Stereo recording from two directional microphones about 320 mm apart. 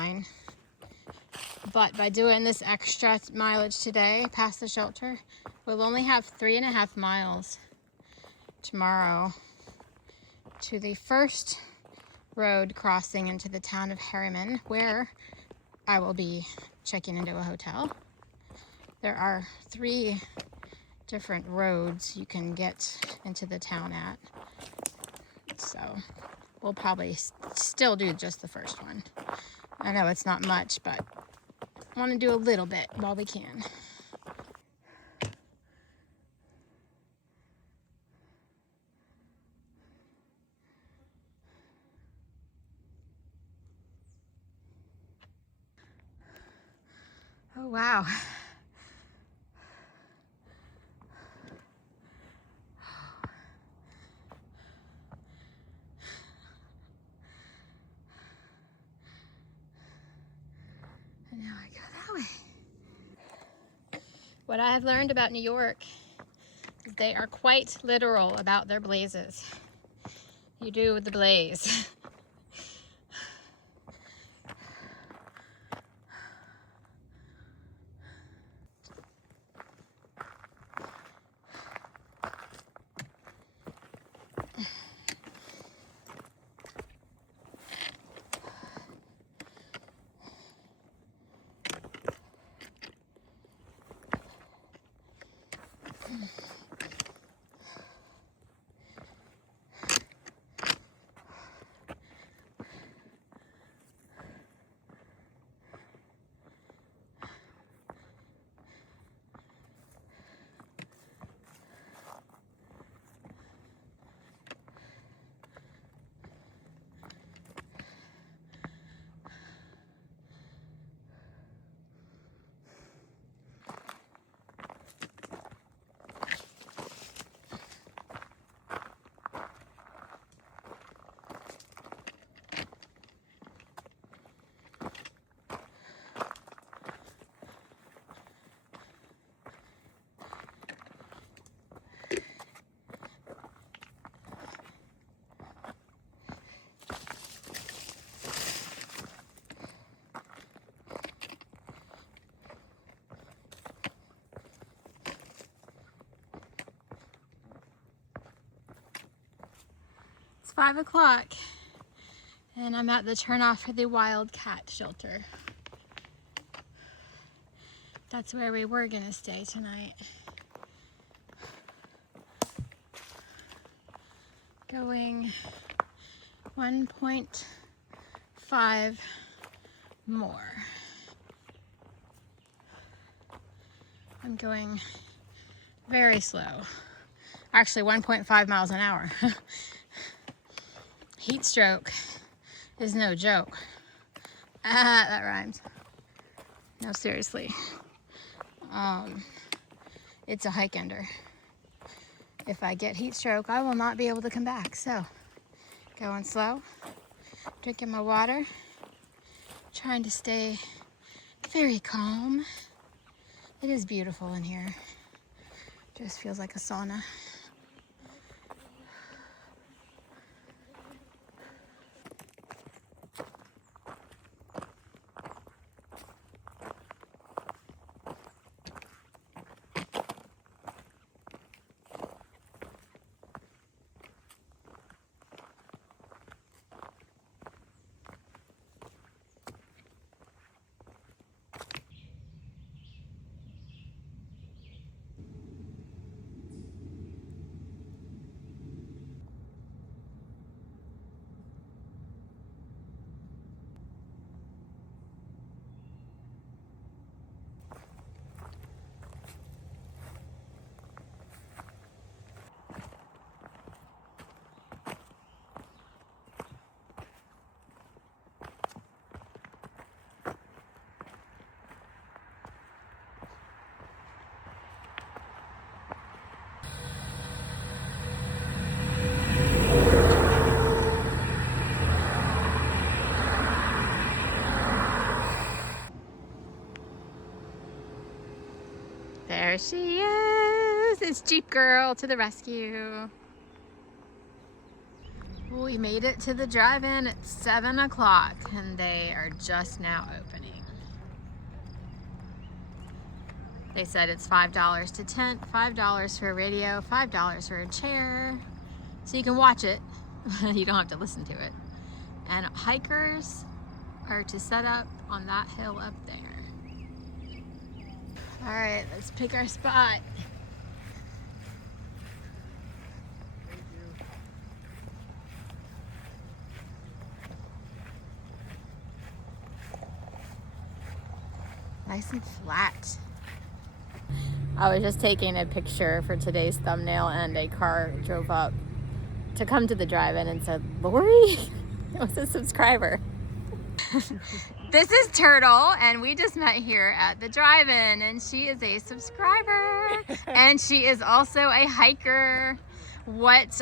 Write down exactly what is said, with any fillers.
But by doing this extra mileage today past the shelter, we'll only have three and a half miles tomorrow to the first road crossing into the town of Herriman, where I will be checking into a hotel. There are three different roads you can get into the town at, so we'll probably still do just the first one. I know it's not much, but I want to do a little bit while we can. Oh, wow. And now I go that way. What I have learned about New York is they are quite literal about their blazes. You do the blaze. Five o'clock and I'm at the turnoff for the Wildcat shelter. That's where we were gonna stay tonight. Going one point five more. I'm going very slow. Actually one point five miles an hour. Heat stroke is no joke. Ah, that rhymes. No, seriously. Um, it's a hike ender. If I get heat stroke, I will not be able to come back. So, going slow, drinking my water, trying to stay very calm. It is beautiful in here. Just feels like a sauna. There she is! It's Jeep Girl to the rescue. We made it to the drive-in at seven o'clock and they are just now opening. They said it's five dollars to tent, five dollars for a radio, five dollars for a chair. So you can watch it, you don't have to listen to it. And hikers are to set up on that hill up there. All right, let's pick our spot. Thank you. Nice and flat. I was just taking a picture for today's thumbnail and a car drove up to come to the drive-in and said, Lori, it was a subscriber. This is Turtle, and we just met here at the drive-in, and she is a subscriber, and she is also a hiker. What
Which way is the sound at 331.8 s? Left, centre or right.
Centre.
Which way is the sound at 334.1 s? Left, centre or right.
Centre.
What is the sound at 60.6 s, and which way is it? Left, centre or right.
Whispering, centre.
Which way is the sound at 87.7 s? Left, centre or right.
Left.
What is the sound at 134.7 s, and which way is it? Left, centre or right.
Vehicle, centre.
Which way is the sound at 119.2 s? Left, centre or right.
Centre.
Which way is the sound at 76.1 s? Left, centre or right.
Centre.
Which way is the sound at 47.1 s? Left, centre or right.
Centre.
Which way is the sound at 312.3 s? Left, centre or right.
Centre.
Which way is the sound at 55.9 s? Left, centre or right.
Centre.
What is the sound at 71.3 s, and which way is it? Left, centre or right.
Speech, centre.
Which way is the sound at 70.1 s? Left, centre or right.
Centre.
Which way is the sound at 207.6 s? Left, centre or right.
Centre.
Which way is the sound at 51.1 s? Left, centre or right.
Centre.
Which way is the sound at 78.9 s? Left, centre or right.
Centre.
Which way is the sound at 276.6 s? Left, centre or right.
Centre.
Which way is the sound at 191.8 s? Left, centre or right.
Centre.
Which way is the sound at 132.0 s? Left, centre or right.
Left.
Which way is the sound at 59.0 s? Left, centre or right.
Centre.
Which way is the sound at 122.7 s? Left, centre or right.
Centre.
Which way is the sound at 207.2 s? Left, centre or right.
Centre.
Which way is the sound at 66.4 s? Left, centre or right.
Centre.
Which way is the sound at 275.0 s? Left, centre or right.
Centre.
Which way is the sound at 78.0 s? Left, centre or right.
Centre.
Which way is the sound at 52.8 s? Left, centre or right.
Centre.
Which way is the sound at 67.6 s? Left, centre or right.
Centre.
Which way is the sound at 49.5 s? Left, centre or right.
Centre.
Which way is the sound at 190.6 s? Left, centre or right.
Centre.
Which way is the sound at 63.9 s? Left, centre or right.
Centre.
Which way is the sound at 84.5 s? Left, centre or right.
Centre.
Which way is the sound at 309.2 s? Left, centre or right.
Centre.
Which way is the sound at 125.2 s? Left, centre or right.
Centre.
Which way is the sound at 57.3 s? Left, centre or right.
Centre.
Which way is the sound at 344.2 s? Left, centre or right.
Centre.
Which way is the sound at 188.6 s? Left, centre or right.
Centre.